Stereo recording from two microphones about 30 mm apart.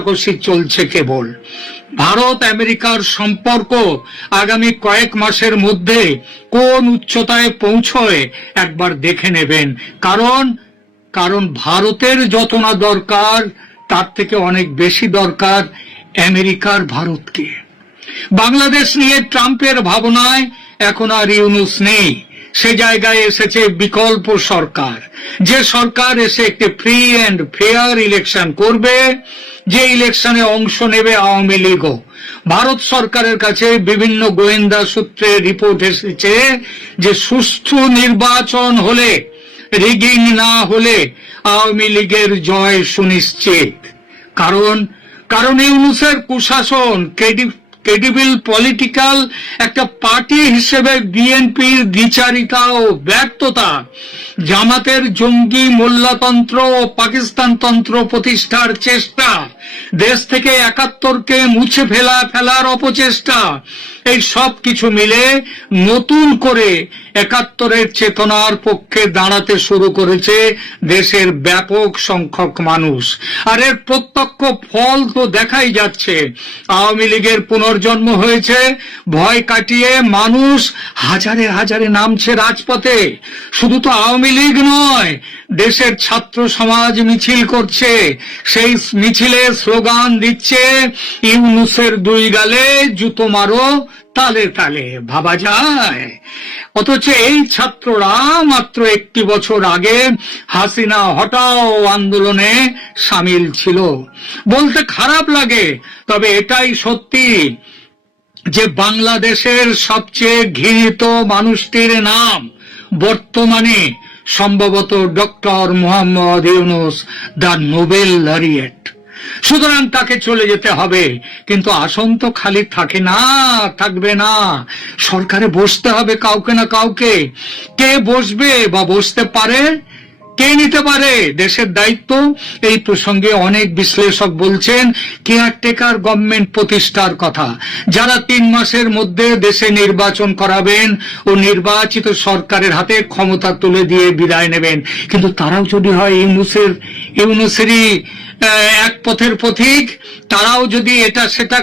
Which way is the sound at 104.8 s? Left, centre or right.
Centre.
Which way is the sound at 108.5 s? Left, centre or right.
Left.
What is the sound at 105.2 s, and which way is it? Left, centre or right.
Speech, left.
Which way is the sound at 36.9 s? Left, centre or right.
Left.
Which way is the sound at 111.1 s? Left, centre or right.
Left.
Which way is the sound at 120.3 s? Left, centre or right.
Left.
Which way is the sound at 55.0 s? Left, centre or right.
Left.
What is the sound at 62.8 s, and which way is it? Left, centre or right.
Speech, centre.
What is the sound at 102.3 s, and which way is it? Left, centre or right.
Speech, left.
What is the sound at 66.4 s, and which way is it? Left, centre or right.
A man's voice, left.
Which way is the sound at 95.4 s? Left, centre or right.
Left.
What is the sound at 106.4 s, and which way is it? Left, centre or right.
Speech, left.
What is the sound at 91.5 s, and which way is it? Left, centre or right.
Speech, left.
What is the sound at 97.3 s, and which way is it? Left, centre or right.
Speech, left.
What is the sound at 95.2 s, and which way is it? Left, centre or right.
Speech, left.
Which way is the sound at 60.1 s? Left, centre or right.
Left.